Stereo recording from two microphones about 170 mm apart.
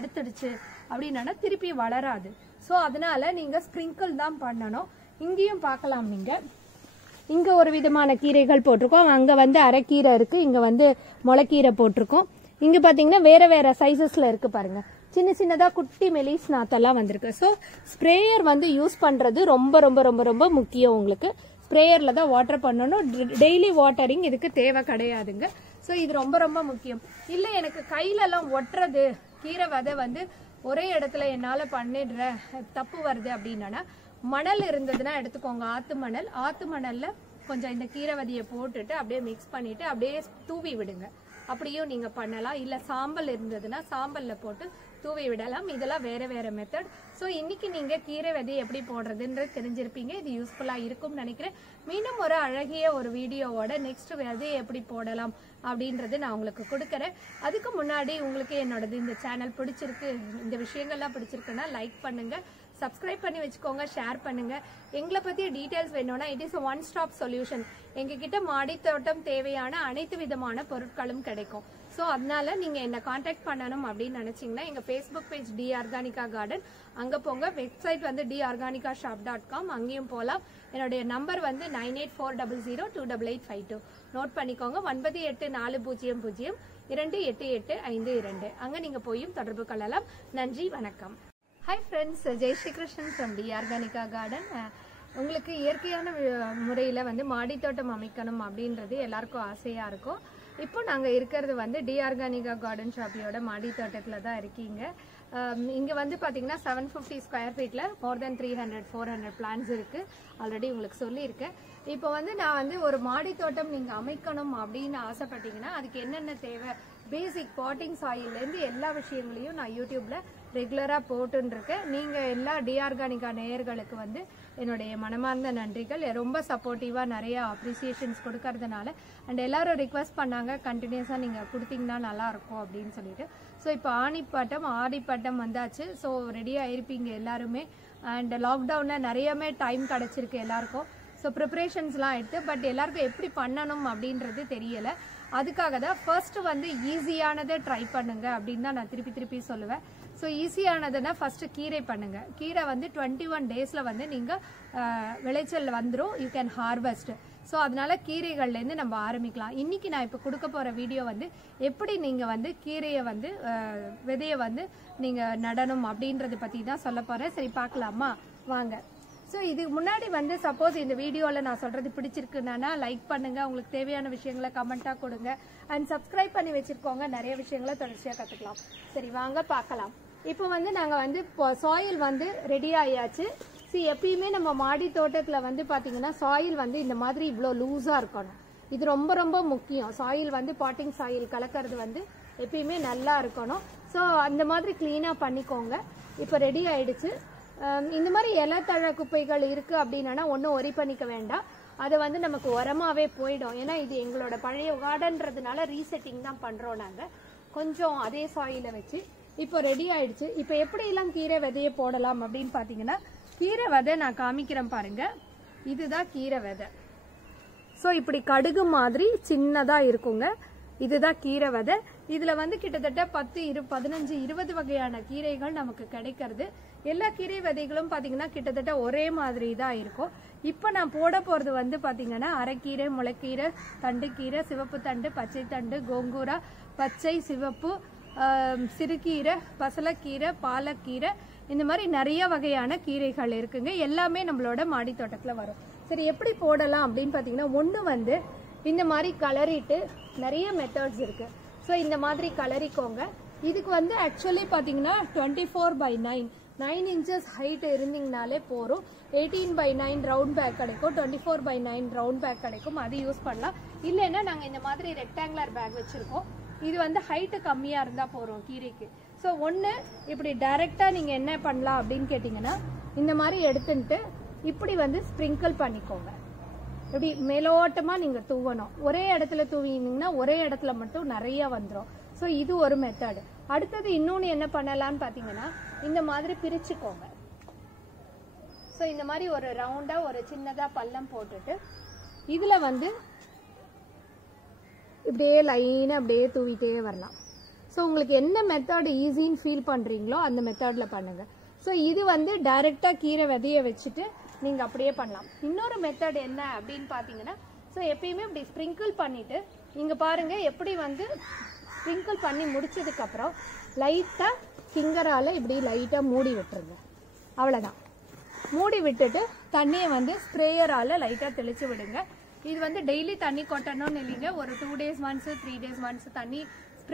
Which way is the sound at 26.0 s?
35° left (ahead or behind).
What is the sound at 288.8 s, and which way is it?
A woman's voice, 10° left (ahead or behind).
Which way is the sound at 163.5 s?
Centre (ahead or behind).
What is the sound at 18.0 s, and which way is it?
A woman's voice, 35° left (ahead or behind).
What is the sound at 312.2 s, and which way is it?
A woman's voice, 15° left (ahead or behind).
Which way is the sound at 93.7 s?
Centre (ahead or behind).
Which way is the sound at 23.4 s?
35° left (ahead or behind).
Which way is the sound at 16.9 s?
50° left (ahead or behind).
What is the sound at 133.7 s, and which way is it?
A woman's voice, 5° left (ahead or behind).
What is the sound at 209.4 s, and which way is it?
A woman's voice, 30° left (ahead or behind).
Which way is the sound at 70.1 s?
Centre (ahead or behind).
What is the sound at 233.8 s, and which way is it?
A woman's voice, 10° left (ahead or behind).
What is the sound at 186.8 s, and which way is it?
A woman's voice, 20° left (ahead or behind).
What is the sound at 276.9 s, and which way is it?
Speech, 15° left (ahead or behind).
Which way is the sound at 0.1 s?
5° left (ahead or behind).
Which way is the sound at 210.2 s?
15° left (ahead or behind).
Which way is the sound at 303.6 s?
20° left (ahead or behind).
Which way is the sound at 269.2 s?
5° left (ahead or behind).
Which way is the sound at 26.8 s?
5° left (ahead or behind).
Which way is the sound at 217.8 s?
10° left (ahead or behind).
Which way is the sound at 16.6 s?
30° left (ahead or behind).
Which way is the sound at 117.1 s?
10° left (ahead or behind).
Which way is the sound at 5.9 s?
30° left (ahead or behind).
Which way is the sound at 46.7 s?
5° right (ahead or behind).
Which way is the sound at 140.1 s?
10° right (ahead or behind).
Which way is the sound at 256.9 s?
20° left (ahead or behind).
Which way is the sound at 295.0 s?
20° left (ahead or behind).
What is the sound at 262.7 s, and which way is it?
A woman's voice, centre (ahead or behind).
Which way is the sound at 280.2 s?
20° left (ahead or behind).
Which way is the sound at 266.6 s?
5° left (ahead or behind).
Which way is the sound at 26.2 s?
20° left (ahead or behind).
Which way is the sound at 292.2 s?
30° left (ahead or behind).